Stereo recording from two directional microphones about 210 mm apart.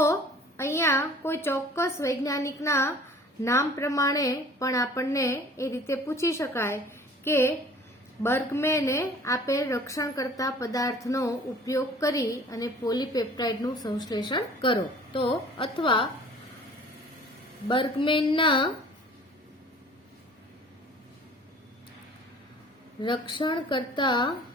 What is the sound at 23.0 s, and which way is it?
A woman's voice, 25° left (ahead or behind).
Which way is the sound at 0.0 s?
15° left (ahead or behind).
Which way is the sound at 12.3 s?
15° left (ahead or behind).